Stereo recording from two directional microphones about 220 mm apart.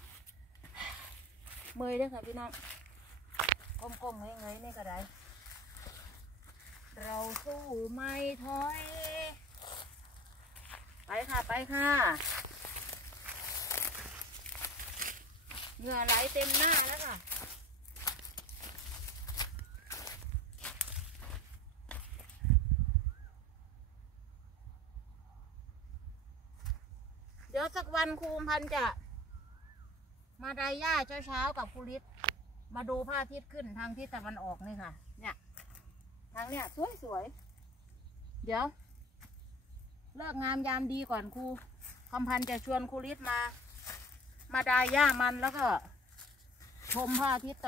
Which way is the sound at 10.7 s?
Centre (ahead or behind).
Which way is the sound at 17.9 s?
15° left (ahead or behind).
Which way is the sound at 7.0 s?
15° left (ahead or behind).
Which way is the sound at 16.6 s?
35° right (ahead or behind).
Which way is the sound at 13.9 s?
5° right (ahead or behind).